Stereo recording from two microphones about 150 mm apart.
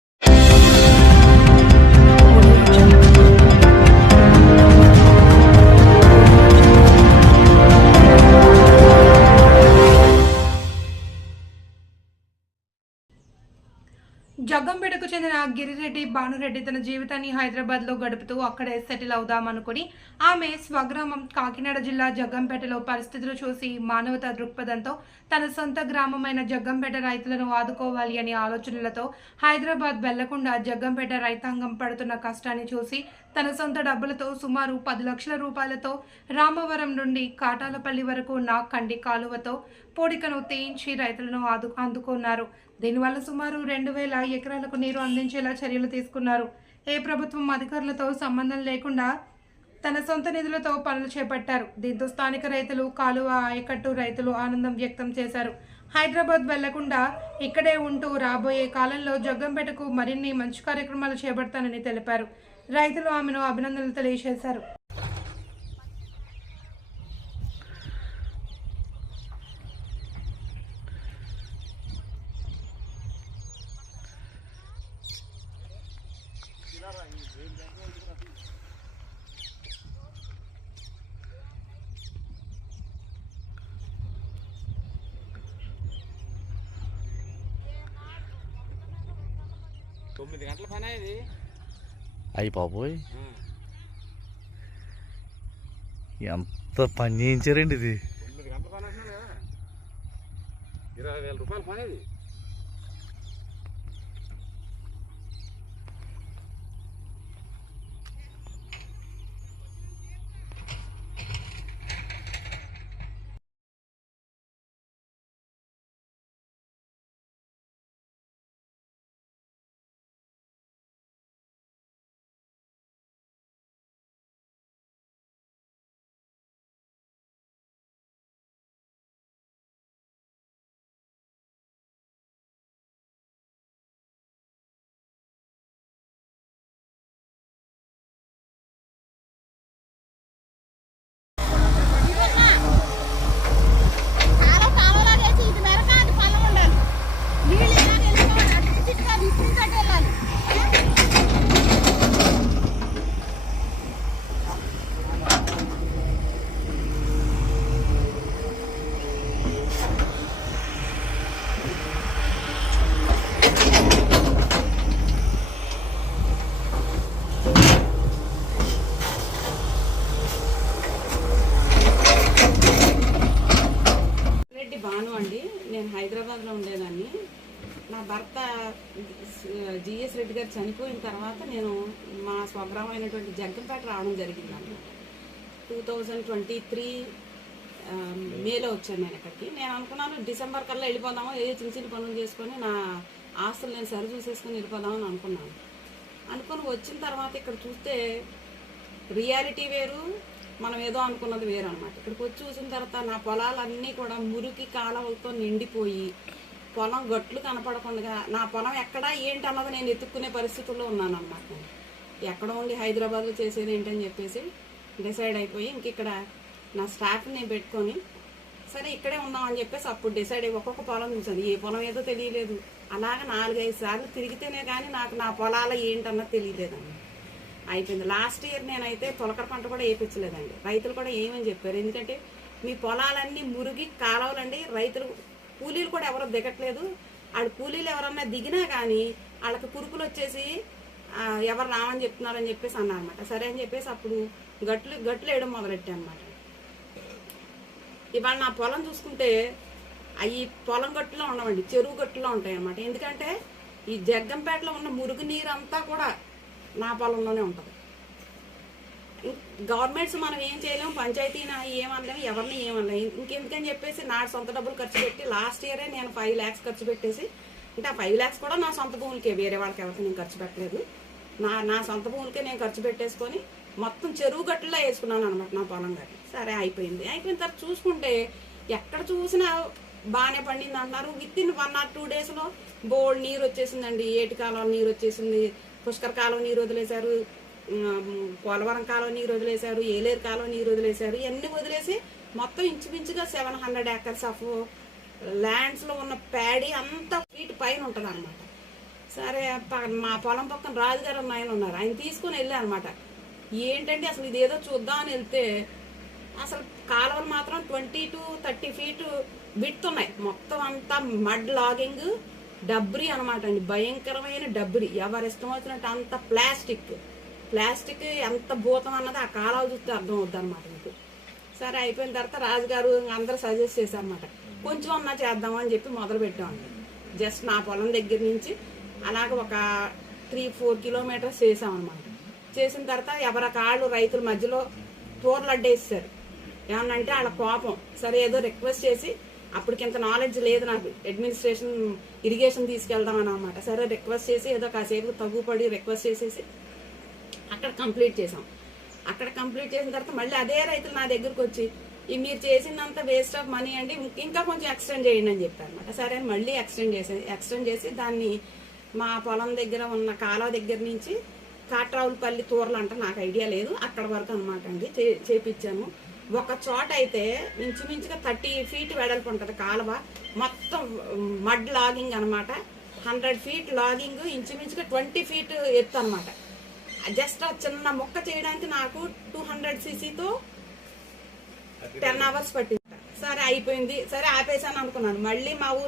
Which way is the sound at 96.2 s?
15° left (ahead or behind).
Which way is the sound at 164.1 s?
30° right (ahead or behind).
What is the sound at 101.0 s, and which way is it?
Speech, 60° right (ahead or behind).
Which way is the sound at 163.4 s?
80° right.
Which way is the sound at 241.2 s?
10° right (ahead or behind).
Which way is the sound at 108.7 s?
70° left (ahead or behind).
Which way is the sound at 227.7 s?
15° right (ahead or behind).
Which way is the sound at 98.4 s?
65° right (ahead or behind).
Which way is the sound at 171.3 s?
15° right (ahead or behind).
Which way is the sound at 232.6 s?
10° right (ahead or behind).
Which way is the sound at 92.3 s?
25° left (ahead or behind).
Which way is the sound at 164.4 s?
15° right (ahead or behind).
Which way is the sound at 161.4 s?
5° right (ahead or behind).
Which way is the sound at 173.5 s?
25° left (ahead or behind).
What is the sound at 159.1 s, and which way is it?
Vehicle, 65° right (ahead or behind).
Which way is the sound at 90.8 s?
55° right (ahead or behind).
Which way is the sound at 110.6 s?
60° left (ahead or behind).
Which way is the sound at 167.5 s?
40° left (ahead or behind).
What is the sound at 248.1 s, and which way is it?
A woman's voice, 5° right (ahead or behind).